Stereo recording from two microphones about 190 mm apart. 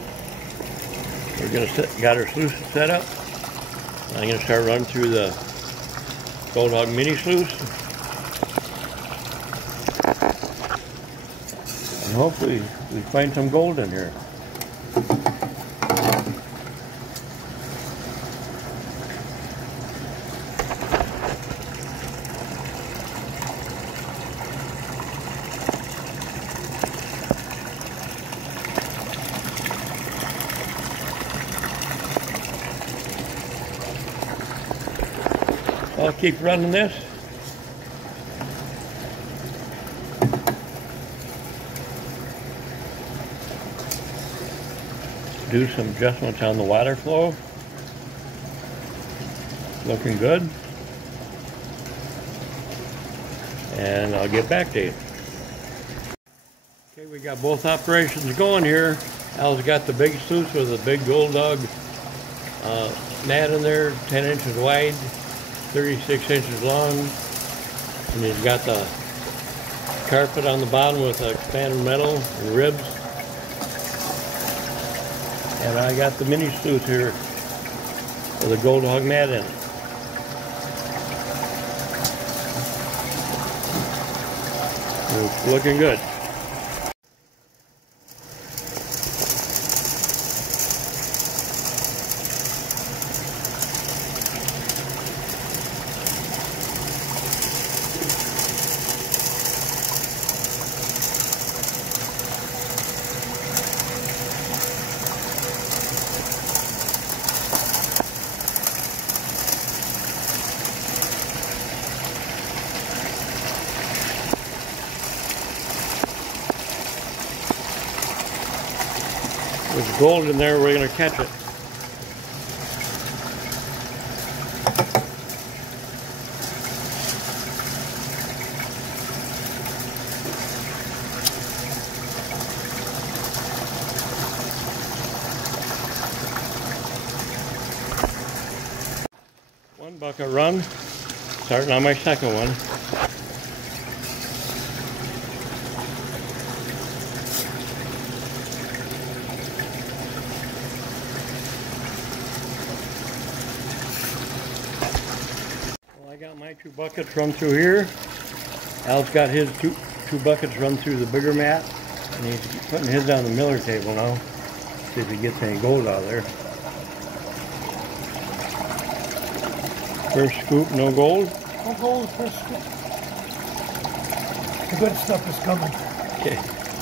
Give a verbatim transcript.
We're gonna set, got our sluice set up. I'm gonna start running through the Bulldog mini sluice. And hopefully we find some gold in here. I'll keep running this. Do some adjustments on the water flow. Looking good. And I'll get back to you. Okay, we got both operations going here. Al's got the big sluice with a big Bulldog uh, mat in there, ten inches wide, thirty-six inches long, and he's got the carpet on the bottom with expanded metal and ribs. And I got the mini sluice here with a Bulldog mat in it. It's looking good. There's gold in there, we're going to catch it. One bucket run, starting on my second one. Got my two buckets run through here. Al's got his two two buckets run through the bigger mat, and he's putting his on the miller table now. See if he gets any gold out of there. First scoop, no gold. No gold, first scoop. The good stuff is coming. Okay.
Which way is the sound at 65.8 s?
Centre (ahead or behind).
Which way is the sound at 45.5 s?
10° right (ahead or behind).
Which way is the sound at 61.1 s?
35° left (ahead or behind).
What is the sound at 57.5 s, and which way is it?
Speech, 45° left (ahead or behind).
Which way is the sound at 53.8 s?
Centre (ahead or behind).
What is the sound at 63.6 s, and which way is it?
Speech, centre (ahead or behind).